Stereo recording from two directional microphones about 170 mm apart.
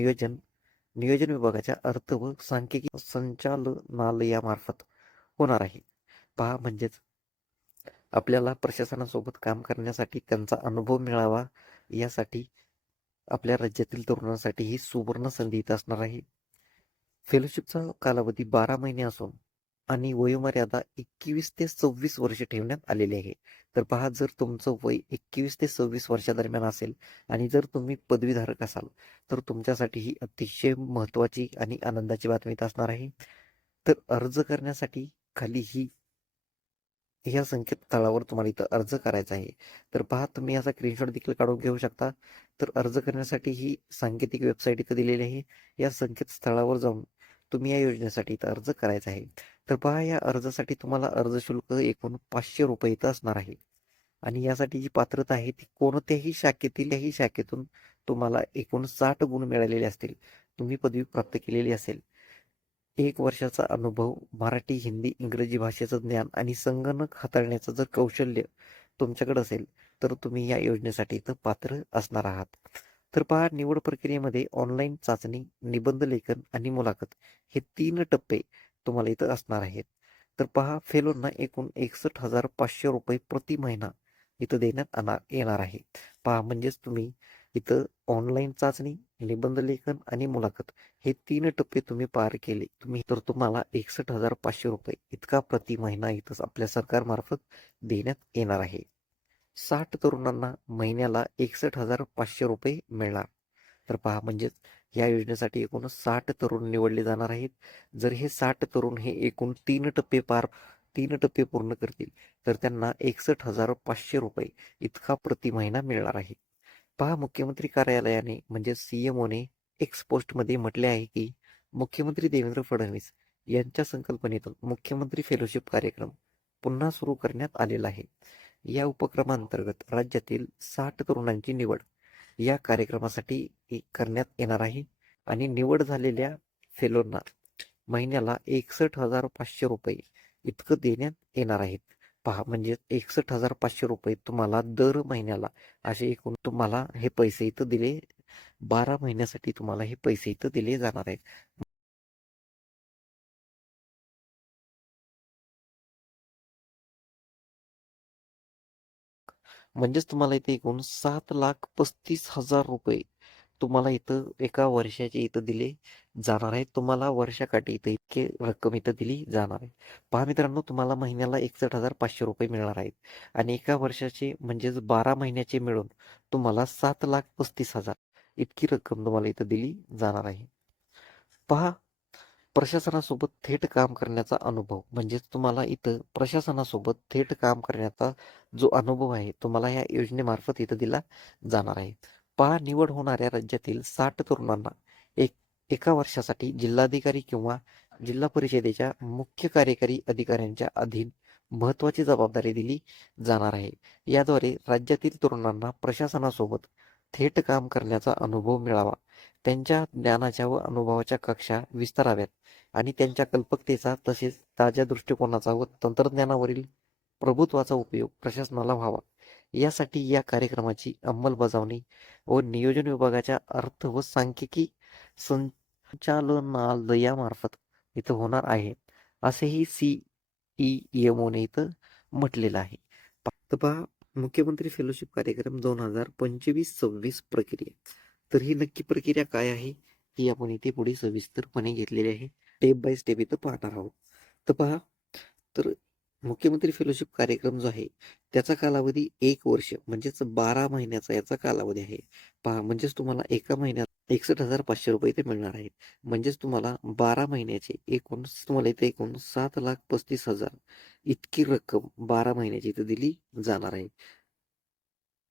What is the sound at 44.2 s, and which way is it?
Speech, 20° left (ahead or behind).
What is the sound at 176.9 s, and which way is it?
Speech, 20° left (ahead or behind).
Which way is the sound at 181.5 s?
20° left (ahead or behind).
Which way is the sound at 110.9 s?
15° left (ahead or behind).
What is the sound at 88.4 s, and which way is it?
Speech, 20° left (ahead or behind).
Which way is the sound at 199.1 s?
20° left (ahead or behind).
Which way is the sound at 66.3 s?
15° left (ahead or behind).